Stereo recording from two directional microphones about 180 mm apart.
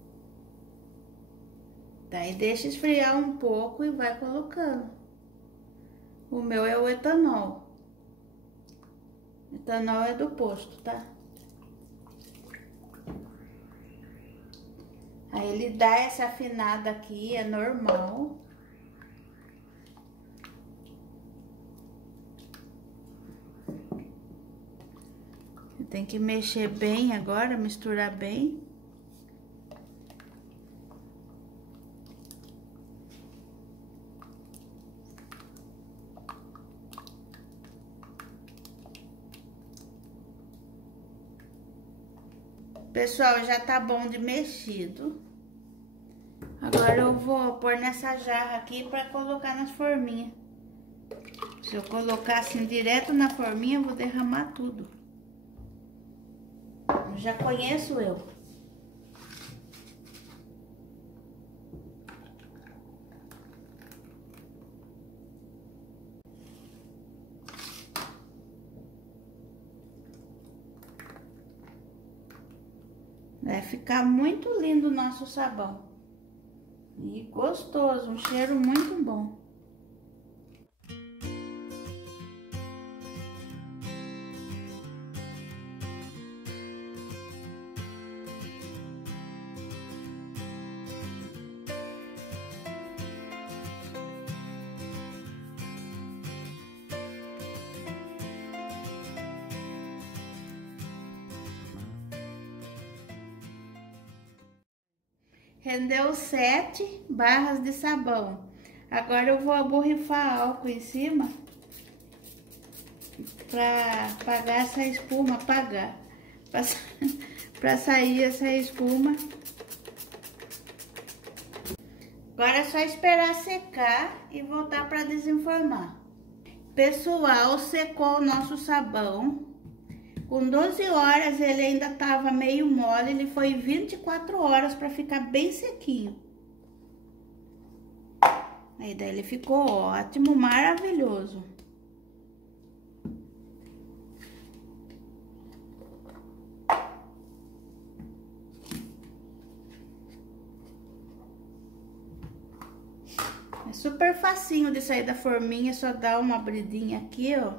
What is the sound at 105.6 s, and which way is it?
A woman's voice, 55° right (ahead or behind).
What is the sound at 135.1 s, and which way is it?
A woman's voice, 50° right (ahead or behind).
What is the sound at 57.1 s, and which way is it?
Speech, 45° right (ahead or behind).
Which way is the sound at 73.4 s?
55° right (ahead or behind).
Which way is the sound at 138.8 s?
50° right (ahead or behind).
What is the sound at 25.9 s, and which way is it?
Speech, 55° right (ahead or behind).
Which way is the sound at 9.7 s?
55° right (ahead or behind).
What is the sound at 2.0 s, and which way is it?
A woman's voice, 60° right (ahead or behind).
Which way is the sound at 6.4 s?
60° right (ahead or behind).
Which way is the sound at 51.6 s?
45° right (ahead or behind).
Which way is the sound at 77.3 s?
45° right (ahead or behind).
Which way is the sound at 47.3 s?
55° right (ahead or behind).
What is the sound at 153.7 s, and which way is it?
A woman's voice, 45° right (ahead or behind).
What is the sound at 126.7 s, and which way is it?
A woman's voice, 55° right (ahead or behind).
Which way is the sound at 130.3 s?
50° right (ahead or behind).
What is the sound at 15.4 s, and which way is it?
A woman's voice, 55° right (ahead or behind).